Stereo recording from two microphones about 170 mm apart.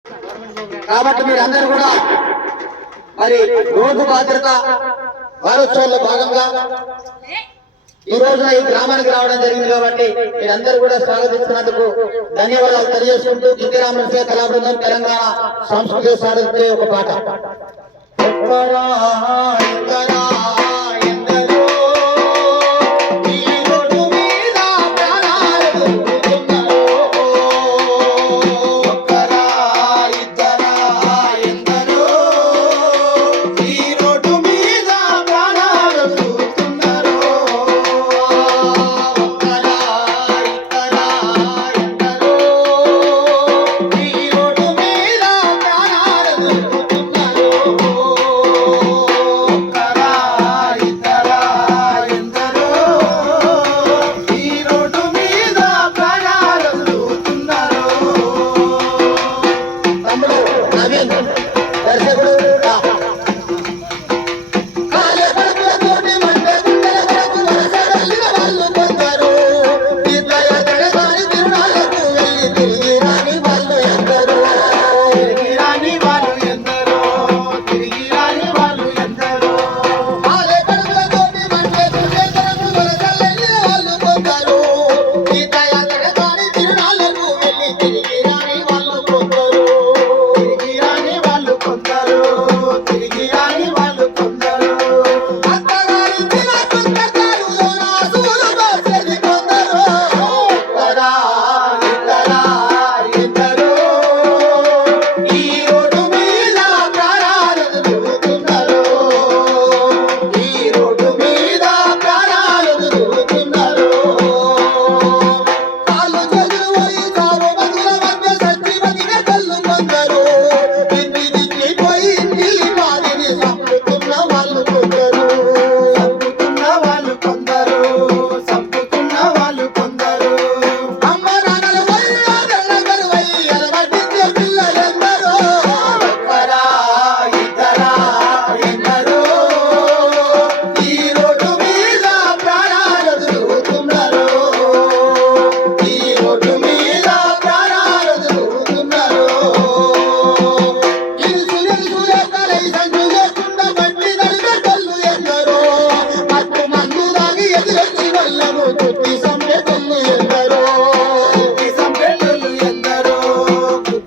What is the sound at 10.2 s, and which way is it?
Speech, 25° right (ahead or behind).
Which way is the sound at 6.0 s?
25° right (ahead or behind).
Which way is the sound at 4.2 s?
55° right (ahead or behind).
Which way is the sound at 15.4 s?
50° right (ahead or behind).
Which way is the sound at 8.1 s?
50° right (ahead or behind).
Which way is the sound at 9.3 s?
25° right (ahead or behind).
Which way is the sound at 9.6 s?
45° right (ahead or behind).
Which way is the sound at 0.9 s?
30° right (ahead or behind).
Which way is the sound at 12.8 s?
25° right (ahead or behind).